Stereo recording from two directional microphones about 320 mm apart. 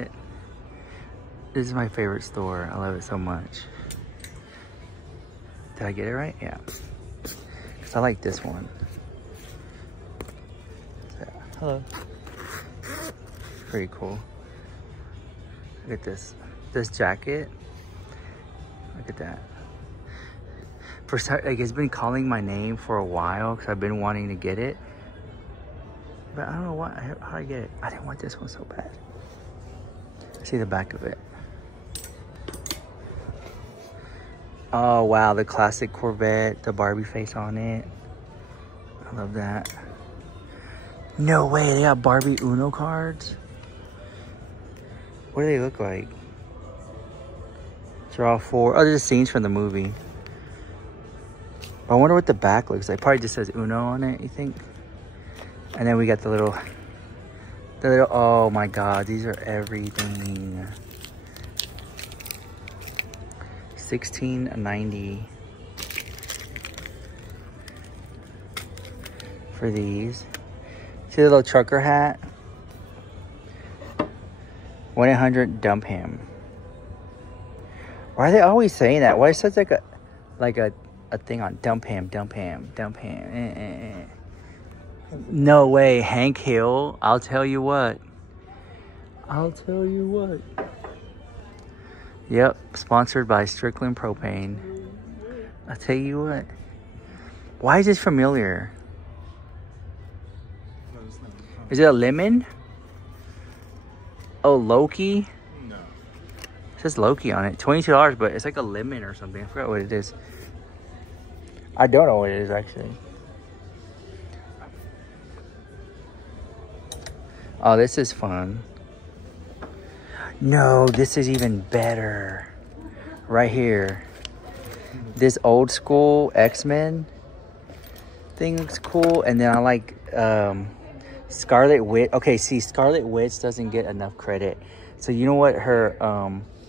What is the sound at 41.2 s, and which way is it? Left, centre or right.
Speech, centre.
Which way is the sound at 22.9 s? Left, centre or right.
Centre.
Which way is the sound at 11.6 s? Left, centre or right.
Centre.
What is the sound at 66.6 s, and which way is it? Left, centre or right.
Crushing, centre.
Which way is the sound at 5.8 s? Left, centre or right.
Centre.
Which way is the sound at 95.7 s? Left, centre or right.
Centre.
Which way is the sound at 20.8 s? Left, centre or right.
Centre.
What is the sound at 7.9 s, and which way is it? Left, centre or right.
Speech, centre.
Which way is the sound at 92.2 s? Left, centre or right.
Centre.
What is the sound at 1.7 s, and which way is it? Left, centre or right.
Speech, centre.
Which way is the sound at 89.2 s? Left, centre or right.
Centre.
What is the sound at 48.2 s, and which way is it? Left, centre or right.
Speech, centre.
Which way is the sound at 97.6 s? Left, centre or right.
Centre.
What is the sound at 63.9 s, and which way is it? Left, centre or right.
Speech, centre.